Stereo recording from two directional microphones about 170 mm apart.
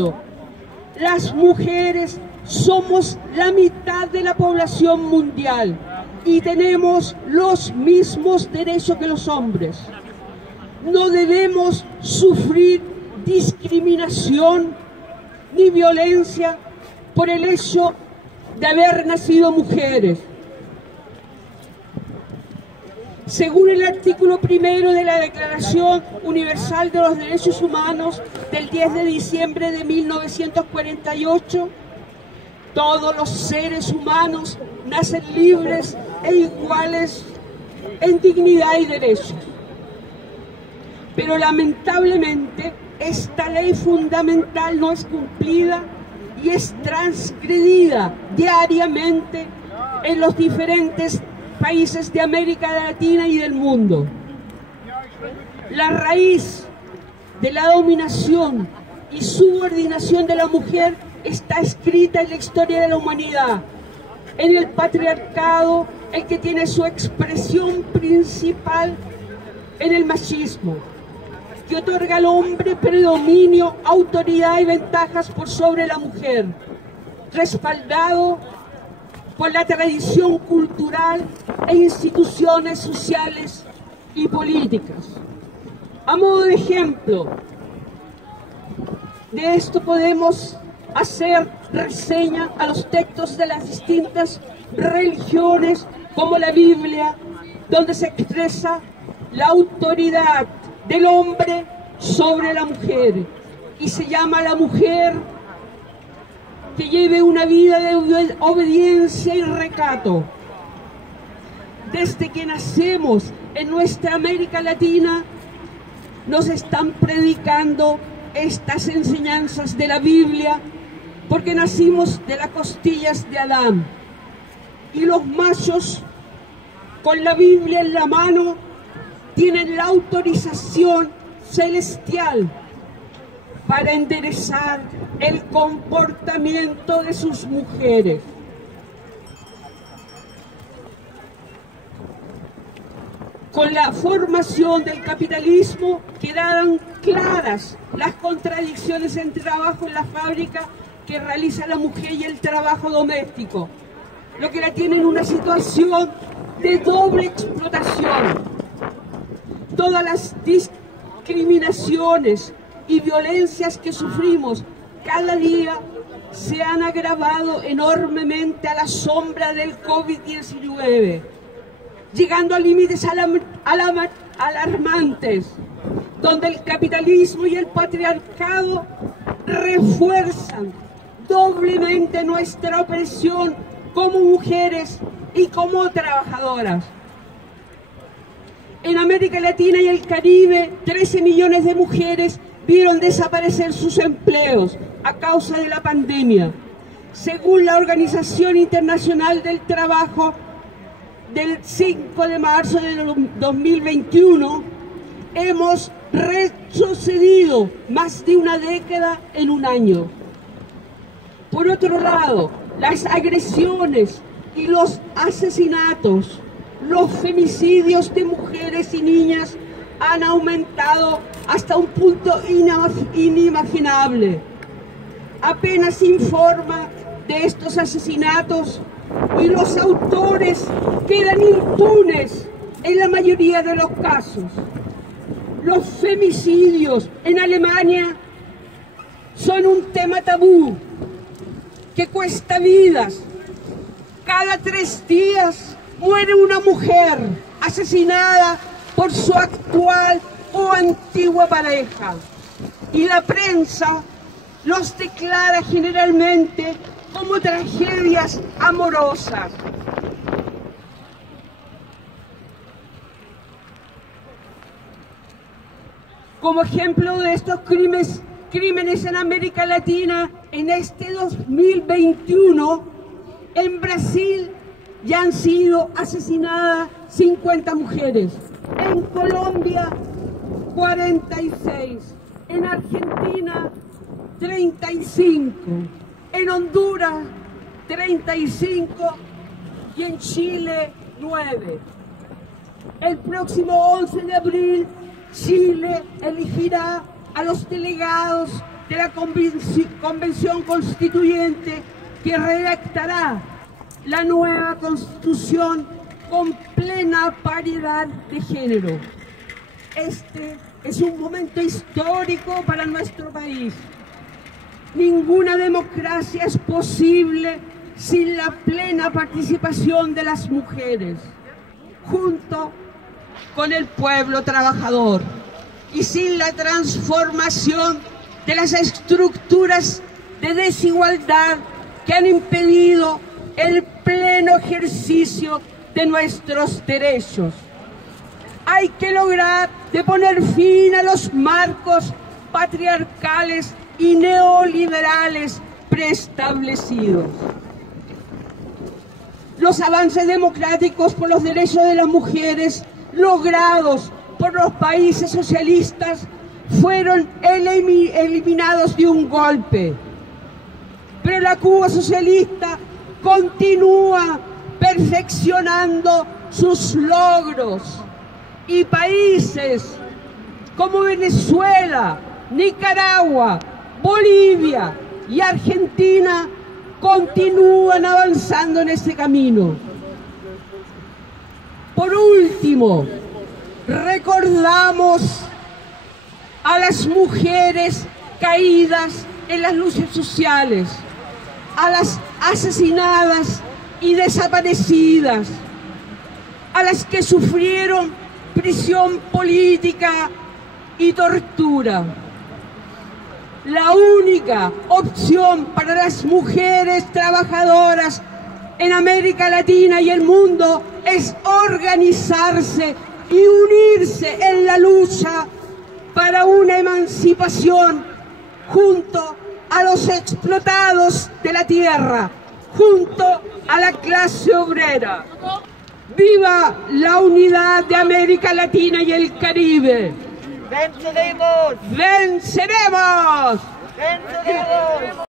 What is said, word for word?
Las mujeres somos la mitad de la población mundial y tenemos los mismos derechos que los hombres. No debemos sufrir discriminación ni violencia por el hecho de haber nacido mujeres. Según el artículo primero de la Declaración Universal de los Derechos Humanos del diez de diciembre de mil novecientos cuarenta y ocho, todos los seres humanos nacen libres e iguales en dignidad y derechos. Pero lamentablemente esta ley fundamental no es cumplida y es transgredida diariamente en los diferentes países de América Latina y del mundo. La raíz de la dominación y subordinación de la mujer está escrita en la historia de la humanidad, en el patriarcado, el que tiene su expresión principal en el machismo, que otorga al hombre predominio, autoridad y ventajas por sobre la mujer, respaldado por la tradición cultural e instituciones sociales y políticas. A modo de ejemplo de esto podemos hacer reseña a los textos de las distintas religiones como la Biblia, donde se expresa la autoridad del hombre sobre la mujer y se llama a la mujer que lleve una vida de obediencia y recato. Desde que nacemos en nuestra América Latina nos están predicando estas enseñanzas de la Biblia porque nacimos de las costillas de Adán, y los machos con la Biblia en la mano tienen la autorización celestial para enderezar el comportamiento de sus mujeres. Con la formación del capitalismo quedaron claras las contradicciones en trabajo en la fábrica que realiza la mujer y el trabajo doméstico, lo que la tiene en una situación de doble explotación. Todas las discriminaciones y violencias que sufrimos cada día se han agravado enormemente a la sombra del COVID diecinueve, llegando a límites alam alam alarmantes, donde el capitalismo y el patriarcado refuerzan doblemente nuestra opresión como mujeres y como trabajadoras. En América Latina y el Caribe, trece millones de mujeres vieron desaparecer sus empleos a causa de la pandemia. Según la Organización Internacional del Trabajo, del cinco de marzo de dos mil veintiuno, hemos retrocedido más de una década en un año. Por otro lado, las agresiones y los asesinatos, los femicidios de mujeres y niñas han aumentado hasta un punto inimaginable. Apenas se informa de estos asesinatos y los autores quedan impunes en la mayoría de los casos. Los femicidios en Alemania son un tema tabú que cuesta vidas. Cada tres días muere una mujer asesinada por su actual o antigua pareja. Y la prensa los declara generalmente como tragedias amorosas. Como ejemplo de estos crímenes, crímenes en América Latina, en este dos mil veintiuno, en Brasil ya han sido asesinadas cincuenta mujeres, en Colombia cuarenta y seis, en Argentina treinta y cinco, en Honduras treinta y cinco y en Chile nueve. El próximo once de abril Chile elegirá a los delegados de la Convención Constituyente que redactará la nueva Constitución con plena paridad de género. Este es un momento histórico para nuestro país. Ninguna democracia es posible sin la plena participación de las mujeres, junto con el pueblo trabajador, y sin la transformación de las estructuras de desigualdad que han impedido el pleno ejercicio de nuestros derechos. Hay que lograr de poner fin a los marcos patriarcales y neoliberales preestablecidos. Los avances democráticos por los derechos de las mujeres logrados por los países socialistas fueron eliminados de un golpe. Pero la Cuba socialista continúa perfeccionando sus logros, y países como Venezuela, Nicaragua, Bolivia y Argentina continúan avanzando en ese camino. Por último, recordamos a las mujeres caídas en las luchas sociales, a las asesinadas y desaparecidas, a las que sufrieron prisión política y tortura. La única opción para las mujeres trabajadoras en América Latina y el mundo es organizarse y unirse en la lucha para una emancipación junto a los explotados de la tierra, junto a la clase obrera. ¡Viva la unidad de América Latina y el Caribe! ¡Venceremos! ¡Venceremos! ¡Venceremos!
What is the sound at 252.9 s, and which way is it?
Speech, 10° left (ahead or behind).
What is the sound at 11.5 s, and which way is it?
Speech, 35° right (ahead or behind).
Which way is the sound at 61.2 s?
40° right (ahead or behind).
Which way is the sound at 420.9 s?
20° right (ahead or behind).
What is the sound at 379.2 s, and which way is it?
A woman's voice, 20° right (ahead or behind).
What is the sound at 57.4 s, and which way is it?
A woman's voice, 35° right (ahead or behind).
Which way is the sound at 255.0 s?
15° left (ahead or behind).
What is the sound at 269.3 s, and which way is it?
Speech, 25° left (ahead or behind).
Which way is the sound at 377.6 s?
35° right (ahead or behind).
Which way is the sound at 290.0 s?
20° left (ahead or behind).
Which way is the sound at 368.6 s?
5° left (ahead or behind).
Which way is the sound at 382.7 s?
25° right (ahead or behind).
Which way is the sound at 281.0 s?
25° left (ahead or behind).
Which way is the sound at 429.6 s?
Centre (ahead or behind).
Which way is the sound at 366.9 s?
Centre (ahead or behind).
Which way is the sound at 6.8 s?
35° right (ahead or behind).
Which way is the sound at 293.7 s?
20° left (ahead or behind).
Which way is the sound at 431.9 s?
Centre (ahead or behind).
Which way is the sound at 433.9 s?
45° left (ahead or behind).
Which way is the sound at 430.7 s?
50° left (ahead or behind).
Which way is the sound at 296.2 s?
20° left (ahead or behind).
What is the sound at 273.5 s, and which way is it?
A man's voice, 25° left (ahead or behind).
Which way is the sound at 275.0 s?
25° left (ahead or behind).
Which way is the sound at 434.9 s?
15° left (ahead or behind).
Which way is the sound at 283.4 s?
25° left (ahead or behind).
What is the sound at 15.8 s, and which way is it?
Speech, 35° right (ahead or behind).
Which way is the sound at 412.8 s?
20° right (ahead or behind).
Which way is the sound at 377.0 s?
25° right (ahead or behind).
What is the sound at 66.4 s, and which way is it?
A woman's voice, 40° right (ahead or behind).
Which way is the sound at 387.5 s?
Centre (ahead or behind).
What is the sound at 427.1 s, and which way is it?
Speech, 20° right (ahead or behind).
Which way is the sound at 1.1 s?
35° right (ahead or behind).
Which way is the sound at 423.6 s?
15° left (ahead or behind).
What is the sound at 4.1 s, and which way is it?
Speech, 35° right (ahead or behind).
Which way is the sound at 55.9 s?
35° right (ahead or behind).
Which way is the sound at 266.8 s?
10° right (ahead or behind).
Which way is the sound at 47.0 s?
35° right (ahead or behind).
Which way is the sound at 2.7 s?
5° left (ahead or behind).